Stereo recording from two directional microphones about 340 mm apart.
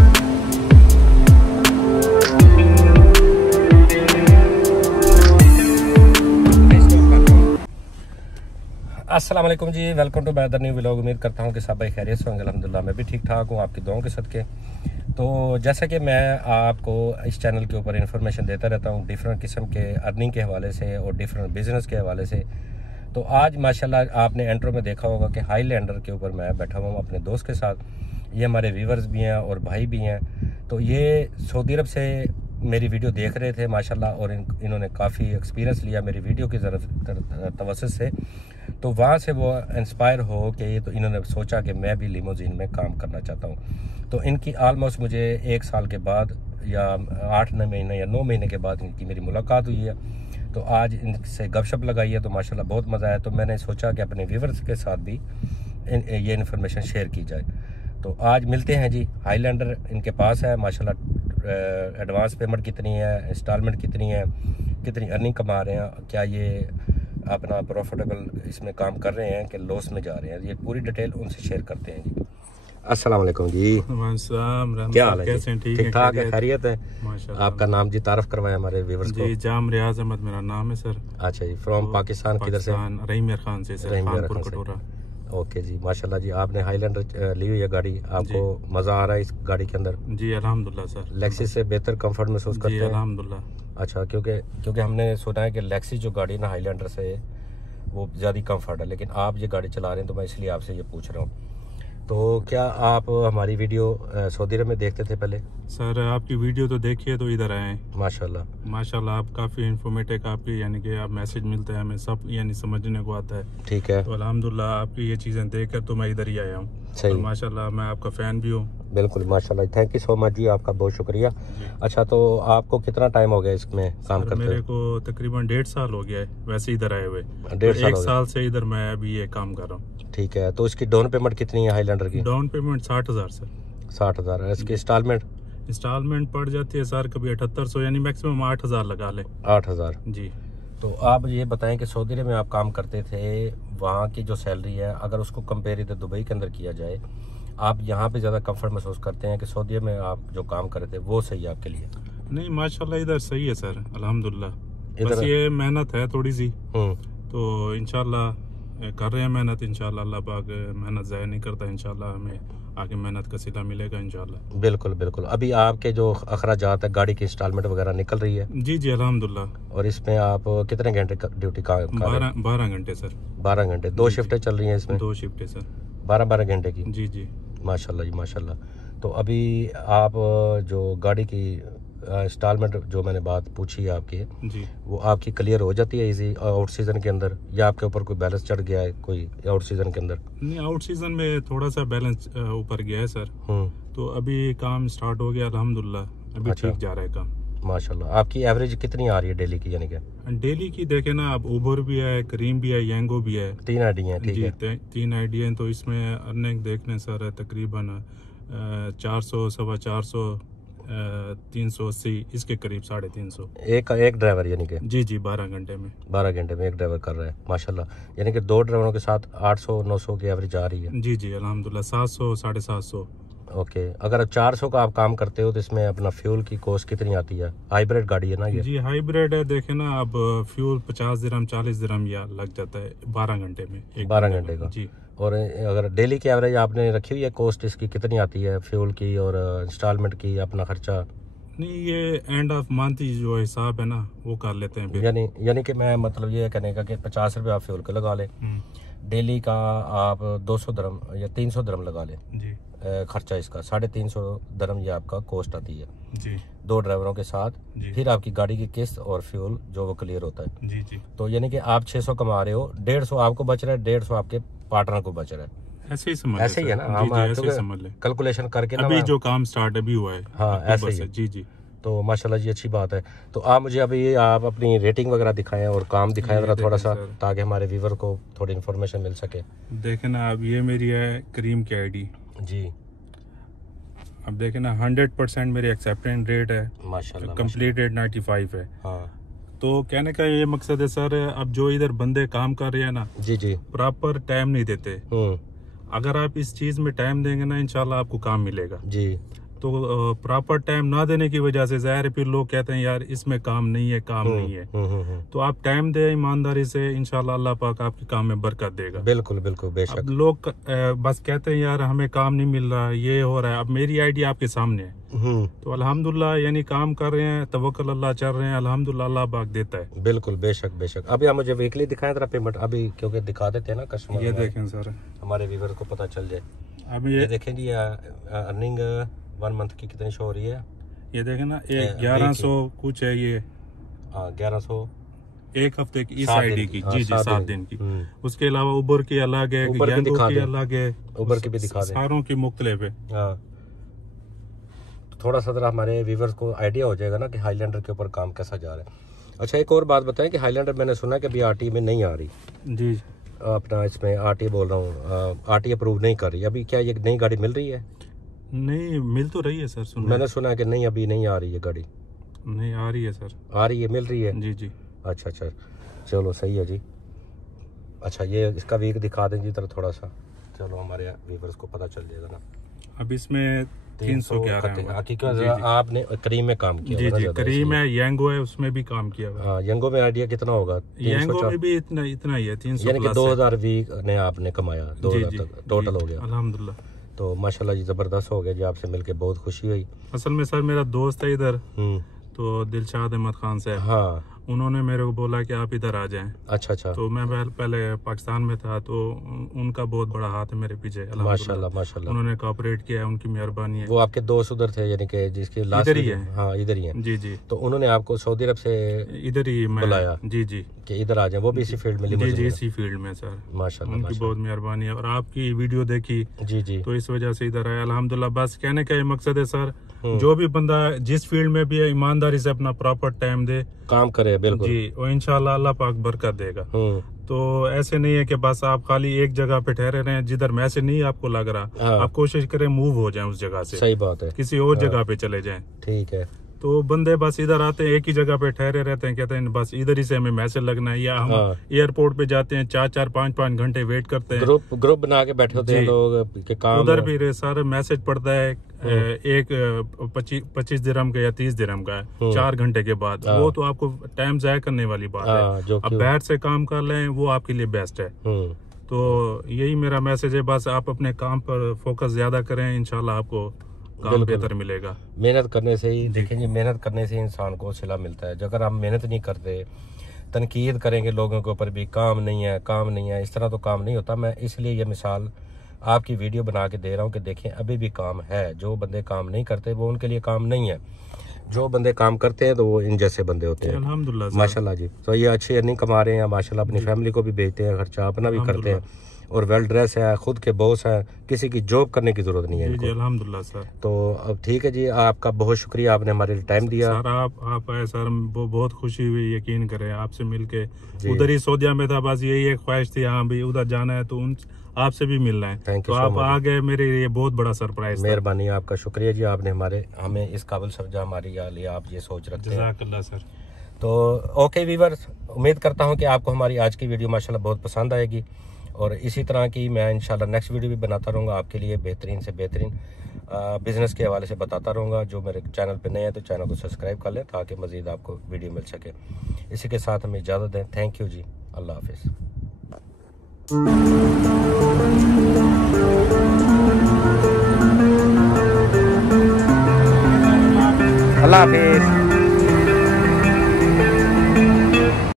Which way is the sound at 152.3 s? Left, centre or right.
Centre.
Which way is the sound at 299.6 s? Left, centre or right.
Centre.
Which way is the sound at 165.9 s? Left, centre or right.
Centre.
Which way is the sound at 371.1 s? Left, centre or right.
Centre.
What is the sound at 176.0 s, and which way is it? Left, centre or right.
Speech, centre.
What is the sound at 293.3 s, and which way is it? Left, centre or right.
Speech, centre.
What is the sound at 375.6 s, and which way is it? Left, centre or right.
Speech, centre.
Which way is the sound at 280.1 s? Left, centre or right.
Right.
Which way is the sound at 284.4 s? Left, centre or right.
Right.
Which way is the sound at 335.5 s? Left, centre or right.
Right.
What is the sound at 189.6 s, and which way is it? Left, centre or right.
Speech, centre.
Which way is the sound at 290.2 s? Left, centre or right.
Centre.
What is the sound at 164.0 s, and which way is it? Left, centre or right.
Speech, centre.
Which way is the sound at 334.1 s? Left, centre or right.
Centre.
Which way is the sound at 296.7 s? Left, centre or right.
Centre.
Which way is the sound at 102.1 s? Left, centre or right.
Centre.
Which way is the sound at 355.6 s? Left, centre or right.
Centre.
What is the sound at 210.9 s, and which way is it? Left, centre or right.
Speech, centre.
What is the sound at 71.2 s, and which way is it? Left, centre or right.
Speech, centre.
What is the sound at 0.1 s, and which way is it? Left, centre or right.
Music, centre.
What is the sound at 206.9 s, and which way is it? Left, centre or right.
Speech, centre.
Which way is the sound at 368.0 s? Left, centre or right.
Centre.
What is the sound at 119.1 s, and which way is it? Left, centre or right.
Speech, centre.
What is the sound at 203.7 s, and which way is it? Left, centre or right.
Speech, centre.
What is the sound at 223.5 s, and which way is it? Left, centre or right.
Speech, centre.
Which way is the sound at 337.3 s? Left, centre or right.
Centre.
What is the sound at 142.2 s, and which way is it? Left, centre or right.
Speech, centre.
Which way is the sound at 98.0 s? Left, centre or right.
Centre.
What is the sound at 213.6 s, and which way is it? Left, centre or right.
Speech, centre.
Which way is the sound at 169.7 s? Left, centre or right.
Centre.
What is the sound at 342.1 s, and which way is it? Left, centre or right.
Speech, right.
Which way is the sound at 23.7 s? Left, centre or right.
Centre.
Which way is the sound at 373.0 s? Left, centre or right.
Right.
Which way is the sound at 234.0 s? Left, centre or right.
Centre.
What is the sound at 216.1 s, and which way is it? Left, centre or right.
Speech, centre.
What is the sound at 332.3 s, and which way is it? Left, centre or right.
Speech, right.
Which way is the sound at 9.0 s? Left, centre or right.
Centre.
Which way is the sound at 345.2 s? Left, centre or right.
Centre.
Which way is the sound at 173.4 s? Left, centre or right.
Centre.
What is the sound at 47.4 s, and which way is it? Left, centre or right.
Speech, centre.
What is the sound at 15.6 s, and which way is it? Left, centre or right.
Speech, centre.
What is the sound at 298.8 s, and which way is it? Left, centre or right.
Speech, centre.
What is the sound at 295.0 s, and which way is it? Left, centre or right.
Speech, centre.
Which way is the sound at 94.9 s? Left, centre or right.
Centre.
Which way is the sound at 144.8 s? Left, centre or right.
Centre.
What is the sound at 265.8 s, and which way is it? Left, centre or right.
Speech, centre.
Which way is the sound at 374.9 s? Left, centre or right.
Centre.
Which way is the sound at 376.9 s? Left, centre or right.
Centre.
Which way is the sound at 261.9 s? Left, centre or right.
Centre.